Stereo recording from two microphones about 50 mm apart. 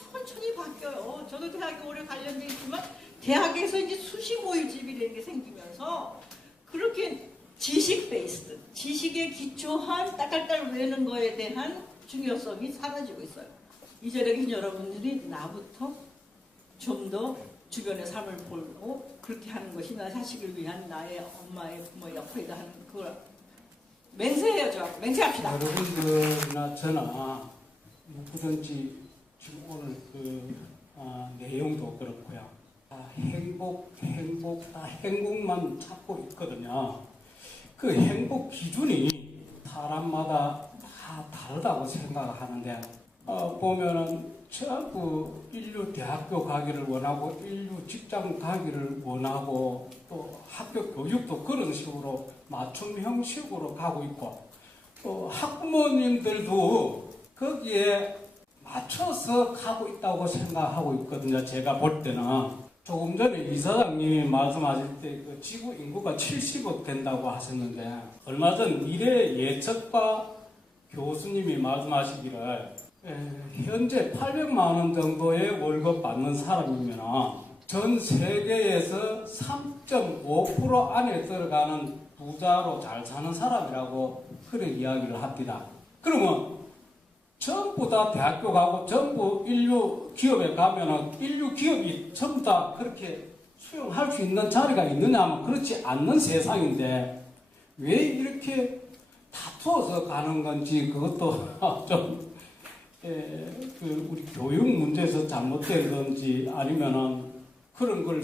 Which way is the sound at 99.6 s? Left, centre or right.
Left.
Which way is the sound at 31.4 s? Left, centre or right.
Left.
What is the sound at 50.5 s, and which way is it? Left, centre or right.
Speech, left.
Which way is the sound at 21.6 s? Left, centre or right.
Centre.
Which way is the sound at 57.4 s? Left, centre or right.
Left.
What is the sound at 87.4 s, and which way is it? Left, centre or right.
Speech, left.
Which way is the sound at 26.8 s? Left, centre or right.
Left.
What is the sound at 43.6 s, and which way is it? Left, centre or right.
Speech, left.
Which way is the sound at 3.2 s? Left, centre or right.
Centre.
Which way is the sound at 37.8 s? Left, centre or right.
Left.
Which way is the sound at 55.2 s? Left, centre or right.
Left.